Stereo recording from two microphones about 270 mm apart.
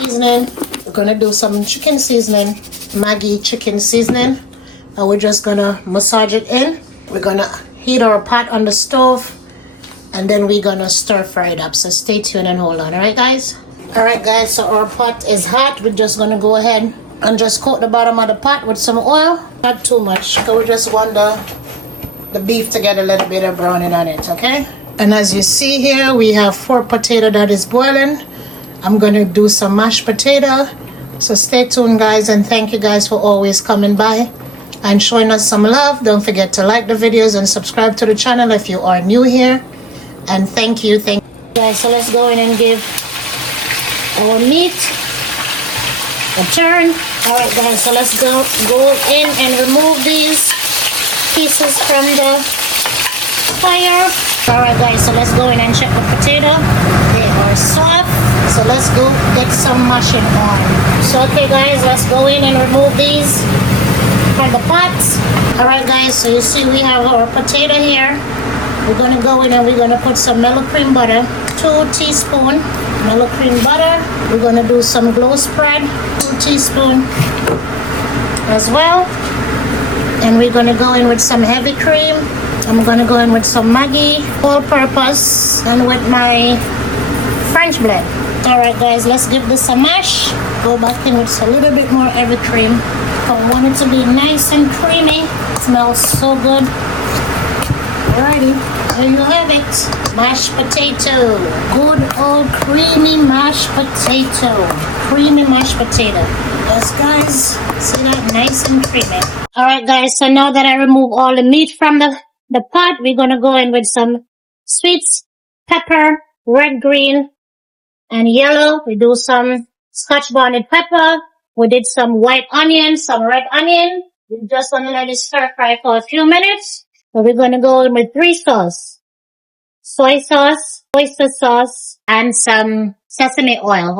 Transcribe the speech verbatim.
seasoning. We're gonna do some chicken seasoning, Maggi chicken seasoning, and we're just gonna massage it in. We're gonna heat our pot on the stove, and then we're gonna stir fry it up. So stay tuned and hold on. All right, guys. All right, guys. So our pot is hot. We're just gonna go ahead and just coat the bottom of the pot with some oil. Not too much, because we just want the the beef to get a little bit of browning on it. Okay. And as you see here, we have four potato that is boiling. I'm gonna do some mashed potato. So stay tuned, guys, and thank you guys for always coming by and showing us some love. Don't forget to like the videos and subscribe to the channel if you are new here. And thank you, thank you guys. So let's go in and give our meat a turn. All right, guys, so let's go go in and remove these pieces from the fire. All right, guys, so let's go in and check the potato. They are soft, so let's go get some mashing on. So okay, guys, let's go in and remove these from the pots. All right, guys, so you see we have our potato here. We're gonna go in and we're gonna put some mellow cream butter, two teaspoons mellow cream butter. We're gonna do some glow spread, two teaspoons as well. And we're gonna go in with some heavy cream. I'm gonna go in with some Maggi, all purpose, and with my French blend. All right, guys, let's give this a mash. Go back in with a little bit more heavy cream. I want it to be nice and creamy. It smells so good. Alrighty, there you have it. Mashed potato. Good old creamy mashed potato. Creamy mashed potato. Yes, guys. See that? Nice and creamy. Alright, guys, so now that I remove all the meat from the, the pot, we're going to go in with some sweets, pepper, red, green, and yellow. We do some Scotch bonnet pepper. We did some white onion, some red onion. We just want to let it stir fry for a few minutes. So we're going to go in with three sauce. Soy sauce, oyster sauce, and some sesame oil.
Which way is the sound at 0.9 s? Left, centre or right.
Centre.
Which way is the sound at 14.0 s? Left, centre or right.
Centre.